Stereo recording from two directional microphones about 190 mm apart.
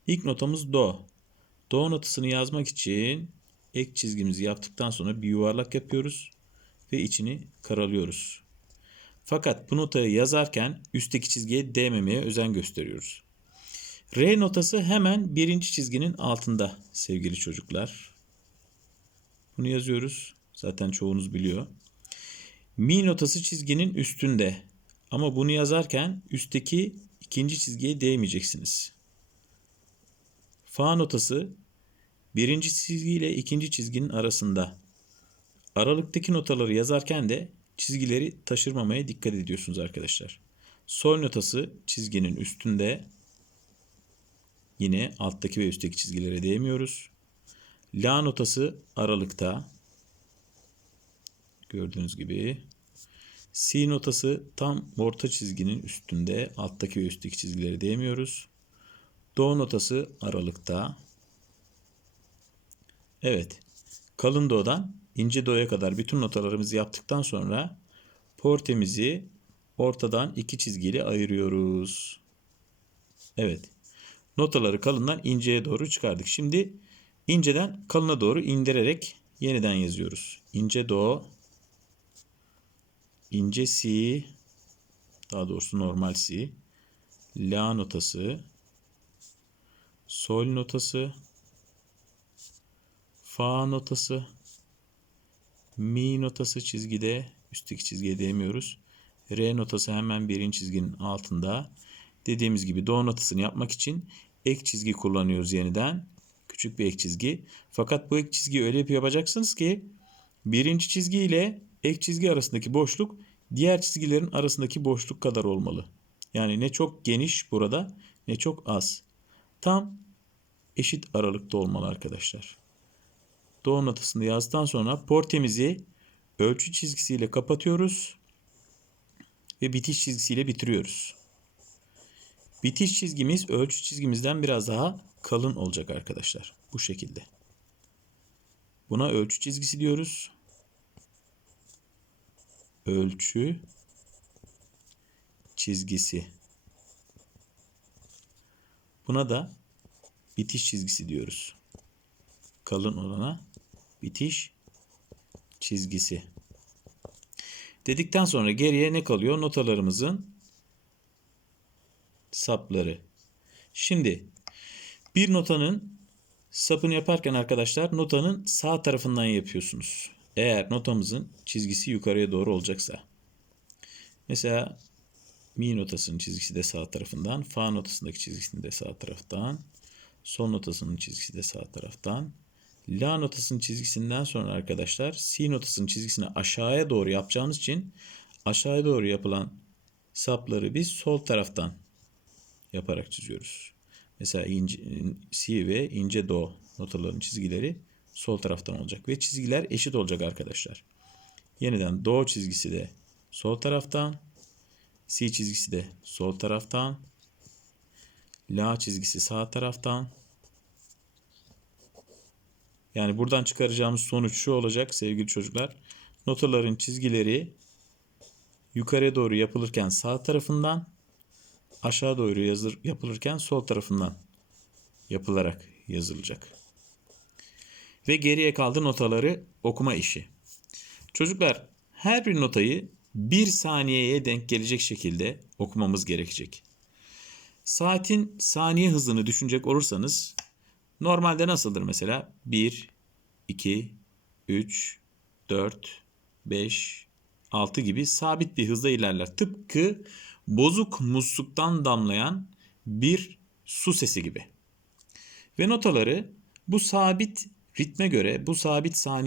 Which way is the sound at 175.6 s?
50° right (ahead or behind).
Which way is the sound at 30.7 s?
50° right (ahead or behind).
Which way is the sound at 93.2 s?
50° right (ahead or behind).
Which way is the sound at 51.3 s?
50° right (ahead or behind).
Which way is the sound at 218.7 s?
50° right (ahead or behind).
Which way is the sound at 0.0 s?
50° right (ahead or behind).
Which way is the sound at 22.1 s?
50° right (ahead or behind).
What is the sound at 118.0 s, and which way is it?
Speech, 50° right (ahead or behind).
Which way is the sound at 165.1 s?
50° right (ahead or behind).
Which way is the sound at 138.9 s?
50° right (ahead or behind).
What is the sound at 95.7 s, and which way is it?
Speech, 50° right (ahead or behind).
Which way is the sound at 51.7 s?
50° right (ahead or behind).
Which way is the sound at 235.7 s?
50° right (ahead or behind).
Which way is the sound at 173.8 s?
50° right (ahead or behind).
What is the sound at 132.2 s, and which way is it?
Speech, 50° right (ahead or behind).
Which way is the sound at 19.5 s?
50° right (ahead or behind).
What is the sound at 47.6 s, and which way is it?
Speech, 45° right (ahead or behind).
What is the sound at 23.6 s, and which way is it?
Speech, 50° right (ahead or behind).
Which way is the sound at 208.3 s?
50° right (ahead or behind).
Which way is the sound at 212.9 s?
50° right (ahead or behind).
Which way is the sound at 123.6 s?
50° right (ahead or behind).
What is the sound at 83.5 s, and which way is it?
Speech, 50° right (ahead or behind).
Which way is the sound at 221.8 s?
50° right (ahead or behind).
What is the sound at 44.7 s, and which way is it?
Speech, 50° right (ahead or behind).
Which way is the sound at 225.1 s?
50° right (ahead or behind).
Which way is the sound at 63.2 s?
50° right (ahead or behind).